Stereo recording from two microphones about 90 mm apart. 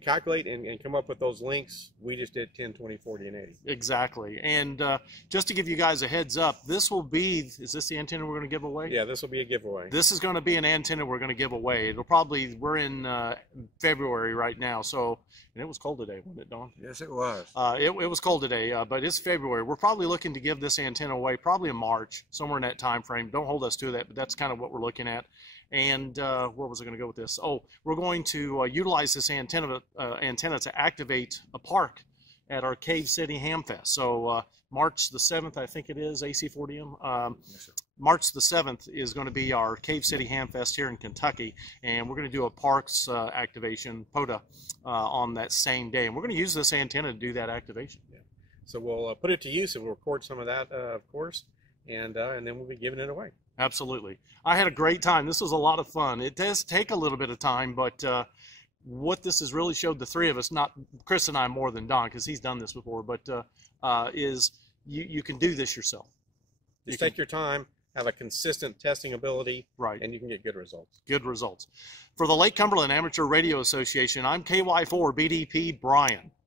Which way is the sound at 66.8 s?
50° right (ahead or behind).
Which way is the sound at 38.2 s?
40° left (ahead or behind).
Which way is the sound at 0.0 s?
60° right (ahead or behind).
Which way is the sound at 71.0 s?
40° left (ahead or behind).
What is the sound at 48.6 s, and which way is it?
Speech, 65° right (ahead or behind).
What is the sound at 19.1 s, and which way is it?
Speech, 40° left (ahead or behind).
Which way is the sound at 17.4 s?
40° left (ahead or behind).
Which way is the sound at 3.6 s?
40° left (ahead or behind).